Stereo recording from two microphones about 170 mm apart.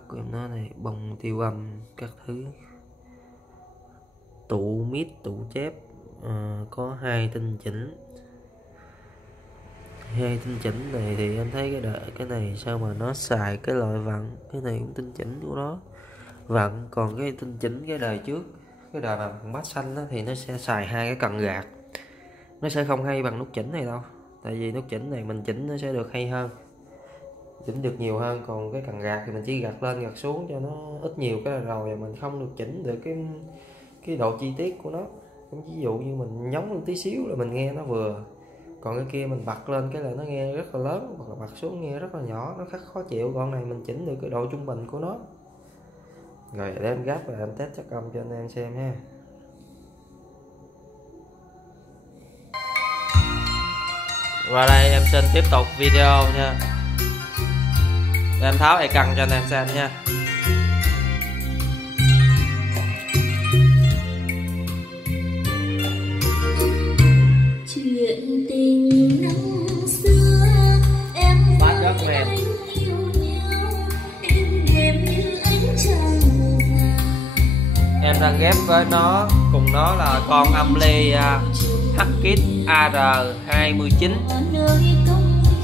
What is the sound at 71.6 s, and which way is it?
Music, 75° right (ahead or behind).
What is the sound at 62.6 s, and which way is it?
Music, 50° right (ahead or behind).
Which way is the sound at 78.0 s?
30° right (ahead or behind).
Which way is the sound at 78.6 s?
25° right (ahead or behind).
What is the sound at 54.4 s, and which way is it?
Music, 5° left (ahead or behind).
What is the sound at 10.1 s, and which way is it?
Speech, 10° right (ahead or behind).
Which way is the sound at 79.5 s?
5° right (ahead or behind).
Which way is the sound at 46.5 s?
10° right (ahead or behind).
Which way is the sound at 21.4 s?
5° right (ahead or behind).